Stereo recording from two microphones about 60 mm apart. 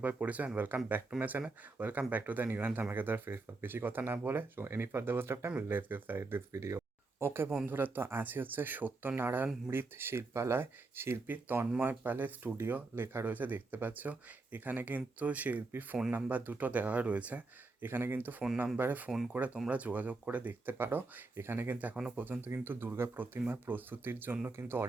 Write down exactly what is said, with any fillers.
ভাই পড়েছেন welcome back to my channel welcome back to the new and ধামাকেদার Facebook. বেশি কথা না বলে so any further West of time let's get started this video. ওকে বন্ধুরা, তো আজকে হচ্ছে সত্যনারায়ণ মৃৎ শিল্পালয় শিল্পী তন্ময় পালের স্টুডিও লেখা রয়েছে, দেখতে পাচ্ছ। এখানে কিন্তু শিল্পীর ফোন নাম্বার দুটো দেওয়া রয়েছে। এখানে কিন্তু ফোন নাম্বারে ফোন করে তোমরা যোগাযোগ করে দেখতে পারো। এখানে কিন্তু এখনও পর্যন্ত কিন্তু দুর্গা প্রতিমার প্রস্তুতির জন্য কিন্তু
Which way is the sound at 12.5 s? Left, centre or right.
Right.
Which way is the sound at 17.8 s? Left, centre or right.
Right.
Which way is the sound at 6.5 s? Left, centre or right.
Right.